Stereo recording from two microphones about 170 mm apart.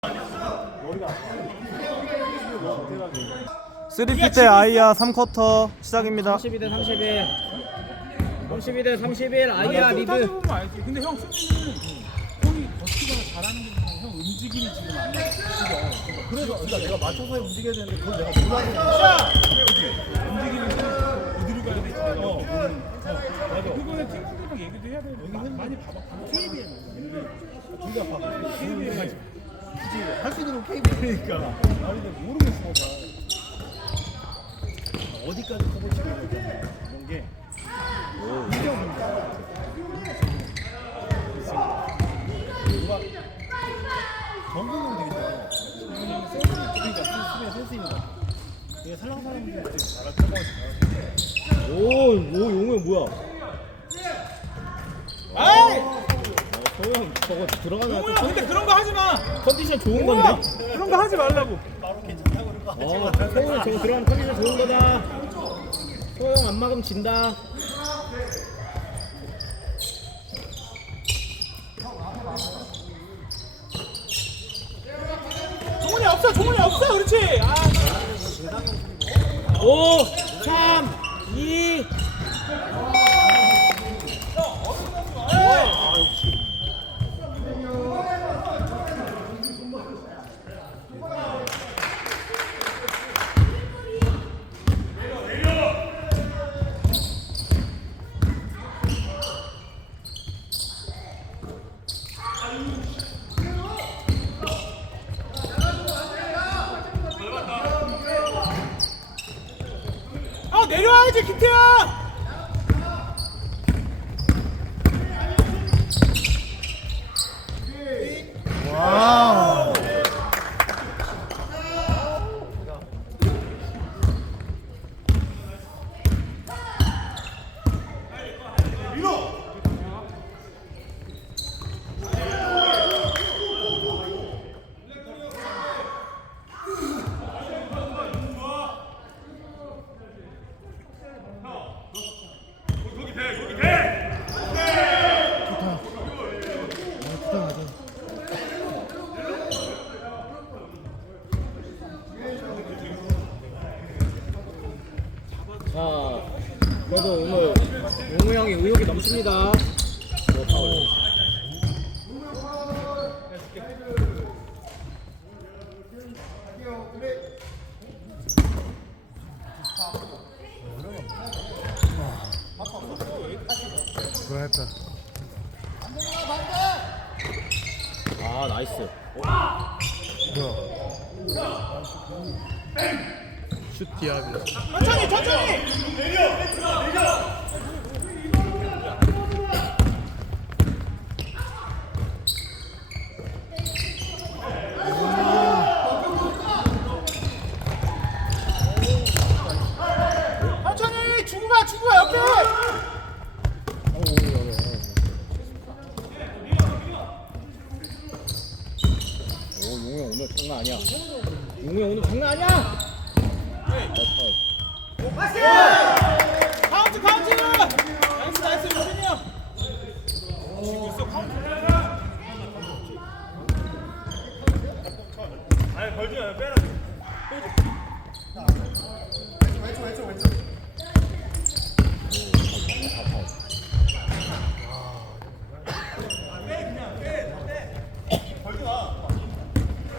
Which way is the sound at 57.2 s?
45° left (ahead or behind).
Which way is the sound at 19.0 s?
30° right (ahead or behind).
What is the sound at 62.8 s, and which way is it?
Speech, 65° left (ahead or behind).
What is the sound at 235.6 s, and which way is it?
Basketball bounce, 5° right (ahead or behind).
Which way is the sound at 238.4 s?
25° left (ahead or behind).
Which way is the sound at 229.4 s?
15° left (ahead or behind).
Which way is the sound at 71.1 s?
Centre (ahead or behind).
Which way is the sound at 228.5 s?
25° left (ahead or behind).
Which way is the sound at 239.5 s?
15° right (ahead or behind).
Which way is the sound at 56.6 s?
45° left (ahead or behind).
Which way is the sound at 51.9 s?
50° left (ahead or behind).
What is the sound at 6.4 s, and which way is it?
A man's voice, 60° left (ahead or behind).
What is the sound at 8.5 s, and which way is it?
A man's voice, 65° left (ahead or behind).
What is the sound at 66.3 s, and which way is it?
Speech, 45° left (ahead or behind).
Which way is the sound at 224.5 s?
5° right (ahead or behind).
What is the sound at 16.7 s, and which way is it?
Speech, 25° right (ahead or behind).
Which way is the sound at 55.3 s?
45° left (ahead or behind).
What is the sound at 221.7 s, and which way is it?
Basketball bounce, 15° left (ahead or behind).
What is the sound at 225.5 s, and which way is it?
Basketball bounce, 5° left (ahead or behind).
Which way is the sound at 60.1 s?
25° left (ahead or behind).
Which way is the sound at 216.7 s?
40° left (ahead or behind).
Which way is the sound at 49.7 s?
15° left (ahead or behind).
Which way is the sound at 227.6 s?
35° left (ahead or behind).